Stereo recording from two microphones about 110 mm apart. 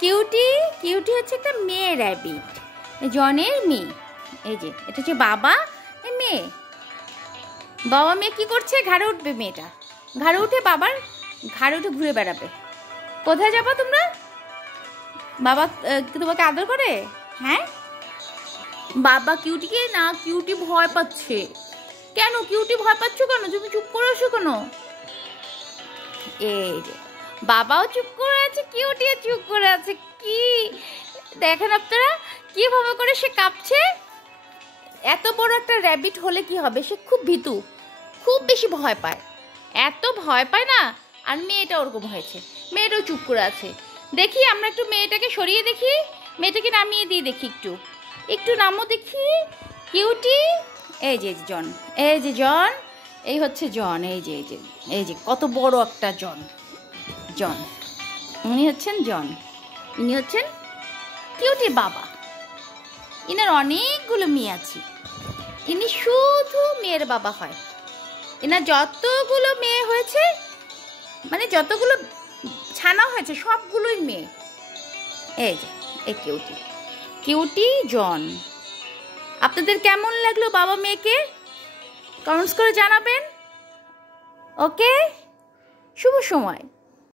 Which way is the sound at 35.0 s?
15° left (ahead or behind).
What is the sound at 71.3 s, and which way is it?
A woman's voice, 5° right (ahead or behind).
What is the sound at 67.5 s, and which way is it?
Music, 40° left (ahead or behind).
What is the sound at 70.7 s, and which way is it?
Music, 40° left (ahead or behind).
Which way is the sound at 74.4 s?
30° left (ahead or behind).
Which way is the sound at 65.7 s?
10° left (ahead or behind).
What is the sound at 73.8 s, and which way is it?
Speech, 10° right (ahead or behind).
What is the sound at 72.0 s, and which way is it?
Music, 30° left (ahead or behind).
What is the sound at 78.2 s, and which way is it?
Music, 50° left (ahead or behind).